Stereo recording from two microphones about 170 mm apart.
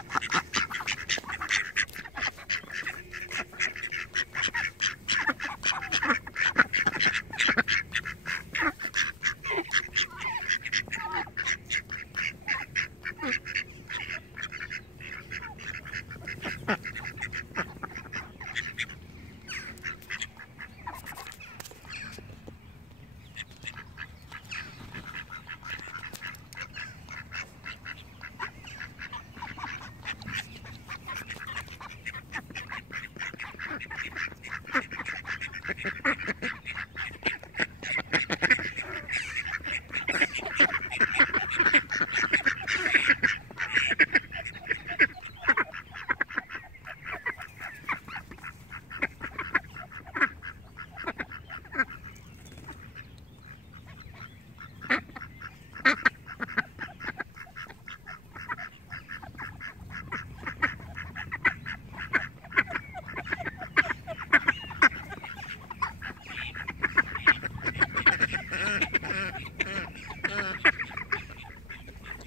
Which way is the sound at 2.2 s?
30° left (ahead or behind).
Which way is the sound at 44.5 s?
50° right (ahead or behind).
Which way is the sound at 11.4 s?
25° left (ahead or behind).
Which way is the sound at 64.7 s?
25° left (ahead or behind).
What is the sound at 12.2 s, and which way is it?
Duck, 50° right (ahead or behind).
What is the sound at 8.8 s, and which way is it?
Goose, 25° right (ahead or behind).